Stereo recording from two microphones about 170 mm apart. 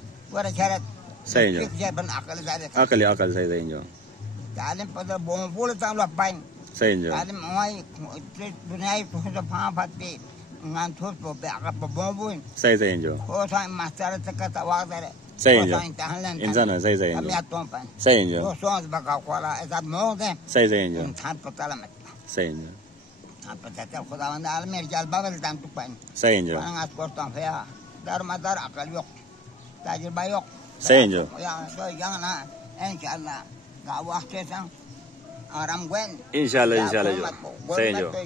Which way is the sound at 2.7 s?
65° right (ahead or behind).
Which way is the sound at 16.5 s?
40° right (ahead or behind).